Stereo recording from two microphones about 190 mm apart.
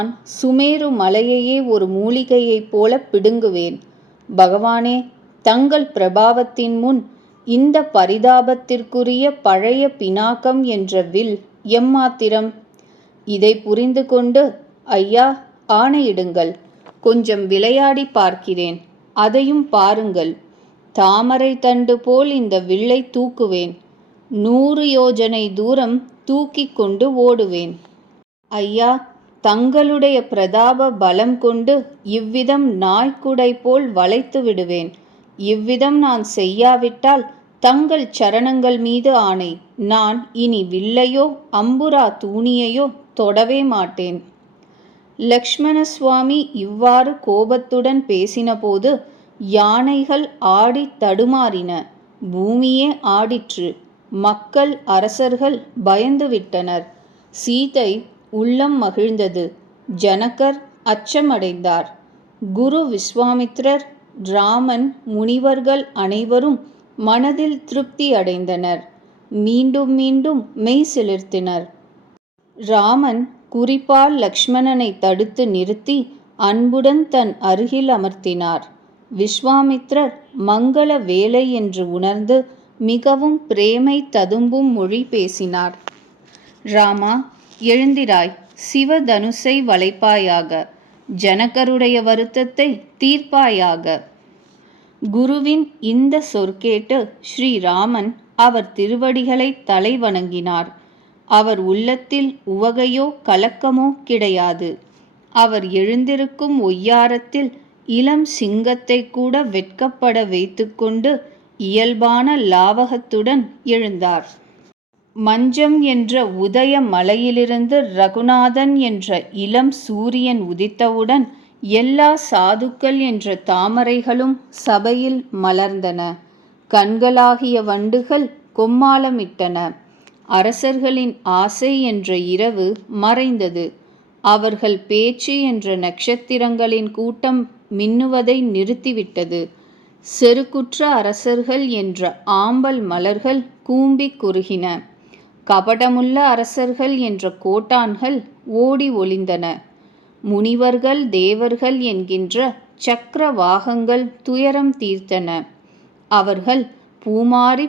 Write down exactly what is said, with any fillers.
நான் சுமேரு மலையையே ஒரு மூலிகையைப் போல பிடுங்குவேன். பகவானே, தங்கள் பிரபாவத்தின் முன் இந்த பரிதாபத்திற்குரிய பழைய பினாக்கம் என்ற வில் எம்மாத்திரம்? இதை புரிந்து கொண்டு, ஐயா ஆணையிடுங்கள், கொஞ்சம் விளையாடி பார்க்கிறேன், அதையும் பாருங்கள். தாமரை தண்டு போல் இந்த வில்லை தூக்குவேன். நூறு யோஜனை தூரம் தூக்கி கொண்டு ஓடுவேன். ஐயா, தங்களுடைய பிரதாப பலம் கொண்டு இவ்விதம் நாய்க்குடை போல் வளைத்து விடுவேன். இவ்விதம் நான் செய்யாவிட்டால் தங்கள் சரணங்கள் மீது ஆணை, நான் இனி வில்லையோ அம்புரா தூணியையோ தொடவே மாட்டேன். லக்ஷ்மண சுவாமி இவ்வாறு கோபத்துடன் பேசினபோது யானைகள் ஆடி தடுமாறின. பூமியே ஆடிற்று. மக்கள் அரசர்கள் பயந்துவிட்டனர். சீதை உள்ளம் மகிழ்ந்தது. ஜனகர் அச்சமடைந்தார். குரு விஸ்வாமித்ரர், ராமன், முனிவர்கள் அனைவரும் மனதில் திருப்தி அடைந்தனர். மீண்டும் மீண்டும் மெய் சிலிர்த்தினர். ராமன் குறிப்பால் லக்ஷ்மணனை தடுத்து நிறுத்தி அன்புடன் தன் அருகில் அமர்த்தினார். விஸ்வாமித்ரர் மங்கள வேலை என்று உணர்ந்து மிகவும் பிரேமை ததும்பும் மொழி பேசினார். ராமா, எழுந்திராய், சிவதனுசை வளைப்பாயாக, ஜனகருடைய வருத்தத்தை தீர்ப்பாயாக. குருவின் இந்த சொற்கேட்டு ஸ்ரீராமன் அவர் திருவடிகளை தலை வணங்கினார். அவர் உள்ளத்தில் உவகையோ கலக்கமோ கிடையாது. அவர் எழுந்திருக்கும் ஒய்யாரத்தில் இளம் சிங்கத்தை கூட வெட்கப்பட வைத்துக்கொண்டு இயல்பான லாவகத்துடன் எழுந்தார். மஞ்சம் என்ற உதய மலையிலிருந்து ரகுநாதன் என்ற இளம் சூரியன் உதித்தவுடன் எல்லா சாதுக்கள் என்ற தாமரைகளும் சபையில் மலர்ந்தன. கண்களாகிய வண்டுகள் கொம்மாளமிட்டன. அரசர்களின் ஆசை என்ற இரவு மறைந்தது. அவர்கள் பேச்சு என்ற நட்சத்திரங்களின் கூட்டம் மின்னுவதை நிறுத்திவிட்டது. செருக்குற்ற அரசர்கள் என்ற ஆம்பல் மலர்கள் கூம்பி குறுகின. கபடமுள்ள அரசர்கள் என்ற கோட்டான்கள் ஓடி ஒளிந்தன. முனிவர்கள், தேவர்கள் என்கின்ற சக்கரவாகங்கள் துயரம் தீர்த்தன. அவர்கள் பூமாரி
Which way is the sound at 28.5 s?
35° right (ahead or behind).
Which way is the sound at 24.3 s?
25° right (ahead or behind).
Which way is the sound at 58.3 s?
35° right (ahead or behind).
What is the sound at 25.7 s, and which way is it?
A woman's voice, 25° right (ahead or behind).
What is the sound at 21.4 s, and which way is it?
A woman's voice, 5° left (ahead or behind).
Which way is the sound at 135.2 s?
25° right (ahead or behind).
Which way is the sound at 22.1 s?
20° right (ahead or behind).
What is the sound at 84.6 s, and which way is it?
Speech, 35° right (ahead or behind).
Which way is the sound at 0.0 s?
20° right (ahead or behind).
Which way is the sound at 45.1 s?
35° right (ahead or behind).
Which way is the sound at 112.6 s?
35° right (ahead or behind).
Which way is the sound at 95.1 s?
30° right (ahead or behind).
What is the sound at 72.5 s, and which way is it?
Speech, 25° right (ahead or behind).